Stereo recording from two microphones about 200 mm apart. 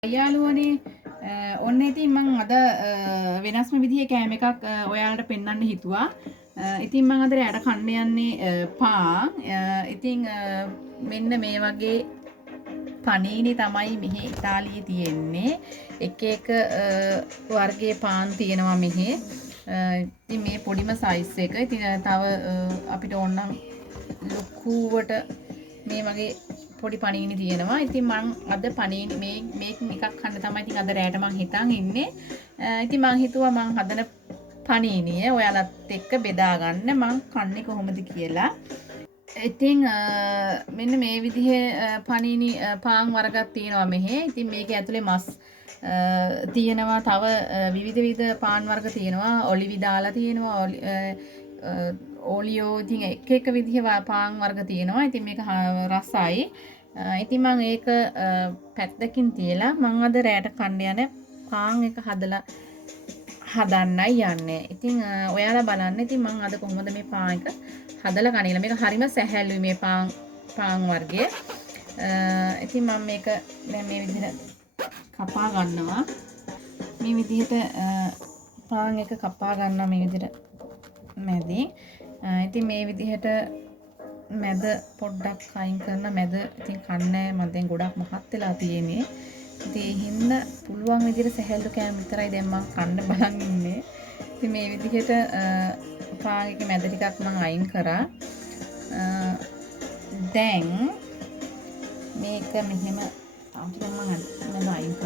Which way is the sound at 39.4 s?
40° right (ahead or behind).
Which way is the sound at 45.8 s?
40° right (ahead or behind).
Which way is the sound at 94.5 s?
50° right (ahead or behind).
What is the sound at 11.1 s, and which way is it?
Music, 55° right (ahead or behind).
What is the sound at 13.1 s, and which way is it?
Speech, 45° right (ahead or behind).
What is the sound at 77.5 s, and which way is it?
Speech, 35° right (ahead or behind).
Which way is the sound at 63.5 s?
45° right (ahead or behind).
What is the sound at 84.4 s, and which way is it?
A woman's voice, 45° right (ahead or behind).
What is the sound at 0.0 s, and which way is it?
Speech, 45° right (ahead or behind).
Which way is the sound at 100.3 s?
45° right (ahead or behind).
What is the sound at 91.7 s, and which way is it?
A woman's voice, 50° right (ahead or behind).